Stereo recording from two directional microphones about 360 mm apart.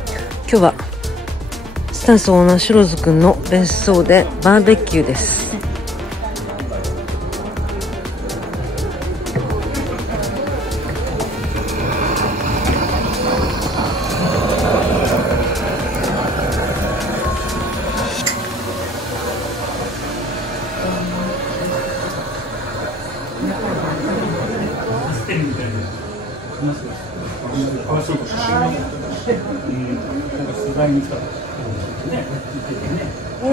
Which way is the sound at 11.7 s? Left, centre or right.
Right.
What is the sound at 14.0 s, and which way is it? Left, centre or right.
Vehicle, centre.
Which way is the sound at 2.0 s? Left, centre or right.
Centre.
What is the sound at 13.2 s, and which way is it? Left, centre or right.
Music, centre.